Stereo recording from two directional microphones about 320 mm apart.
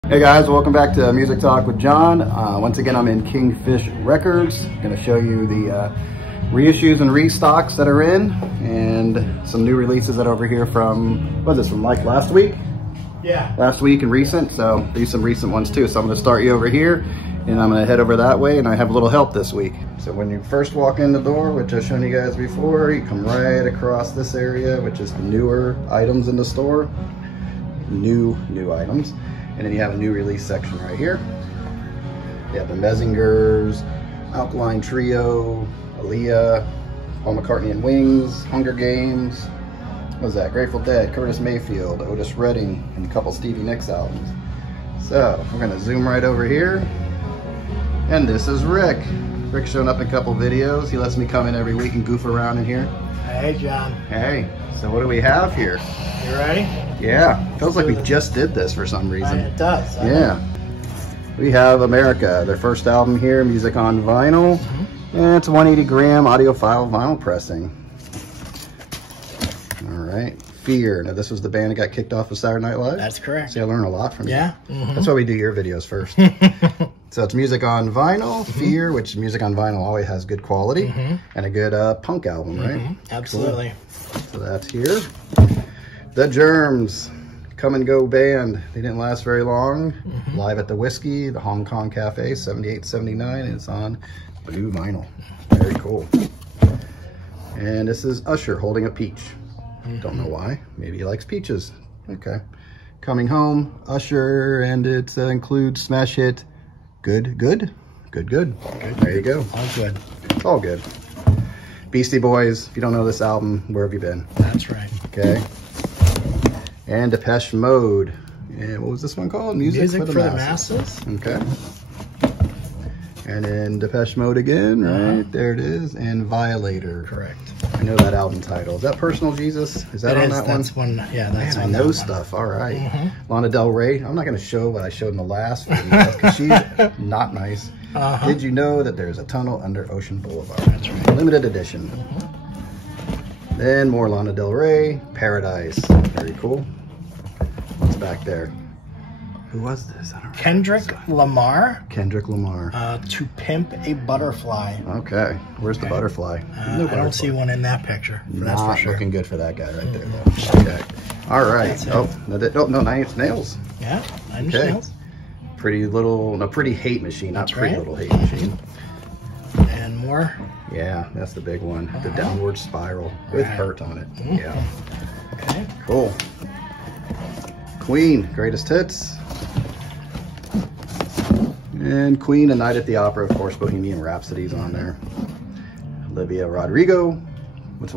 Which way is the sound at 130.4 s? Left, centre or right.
Left.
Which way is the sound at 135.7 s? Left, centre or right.
Left.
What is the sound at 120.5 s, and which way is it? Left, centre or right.
Speech, centre.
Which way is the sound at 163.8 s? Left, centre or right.
Left.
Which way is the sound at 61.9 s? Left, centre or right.
Centre.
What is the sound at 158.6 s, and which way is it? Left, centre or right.
Speech, centre.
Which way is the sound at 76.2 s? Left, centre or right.
Left.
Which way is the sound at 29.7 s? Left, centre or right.
Centre.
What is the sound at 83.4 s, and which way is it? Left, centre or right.
Speech, left.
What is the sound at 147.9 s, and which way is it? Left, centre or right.
Speech, centre.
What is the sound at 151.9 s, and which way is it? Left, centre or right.
Speech, centre.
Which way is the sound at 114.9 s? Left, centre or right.
Centre.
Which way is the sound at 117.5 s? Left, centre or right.
Centre.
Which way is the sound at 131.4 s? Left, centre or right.
Centre.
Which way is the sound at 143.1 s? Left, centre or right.
Centre.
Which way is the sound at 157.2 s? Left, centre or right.
Left.